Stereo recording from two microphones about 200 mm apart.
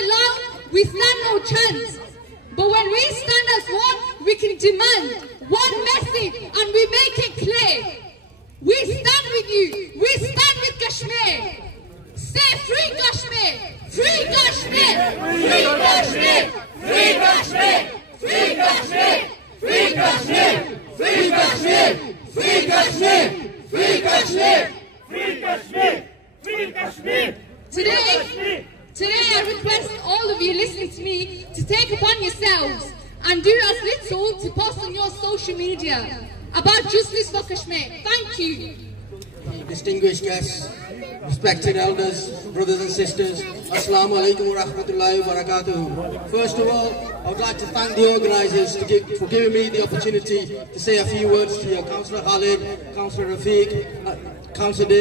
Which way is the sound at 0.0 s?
55° left (ahead or behind).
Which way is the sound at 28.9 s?
55° left (ahead or behind).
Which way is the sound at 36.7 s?
55° left (ahead or behind).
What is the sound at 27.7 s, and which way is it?
Goat, 55° left (ahead or behind).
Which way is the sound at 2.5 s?
55° left (ahead or behind).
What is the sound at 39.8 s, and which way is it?
A man's voice, 55° left (ahead or behind).